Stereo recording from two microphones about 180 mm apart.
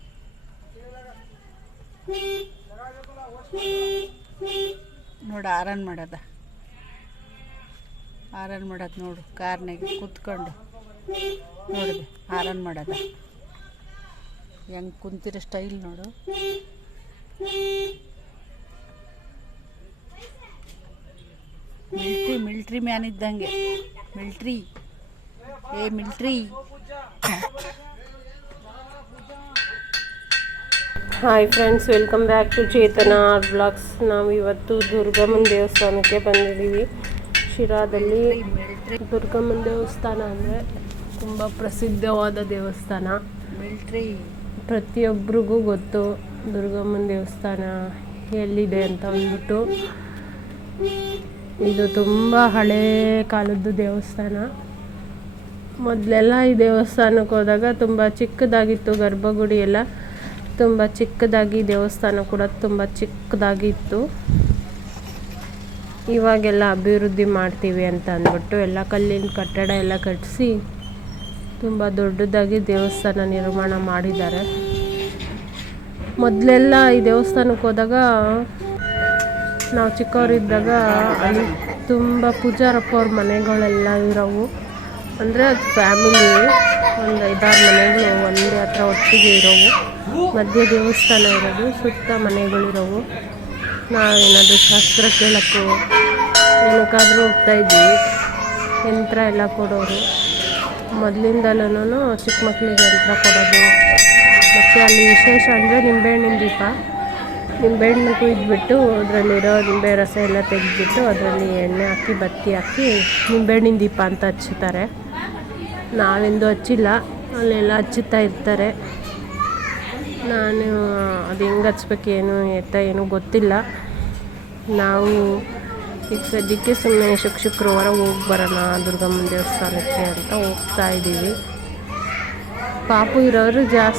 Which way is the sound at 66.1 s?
5° right (ahead or behind).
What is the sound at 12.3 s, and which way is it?
A man's voice, 5° right (ahead or behind).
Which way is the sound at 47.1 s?
10° right (ahead or behind).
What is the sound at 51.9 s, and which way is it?
A woman's voice, 20° right (ahead or behind).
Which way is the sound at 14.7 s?
20° right (ahead or behind).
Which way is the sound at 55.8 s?
20° right (ahead or behind).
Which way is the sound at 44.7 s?
5° right (ahead or behind).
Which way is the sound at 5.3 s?
5° right (ahead or behind).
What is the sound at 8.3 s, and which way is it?
Speech, centre (ahead or behind).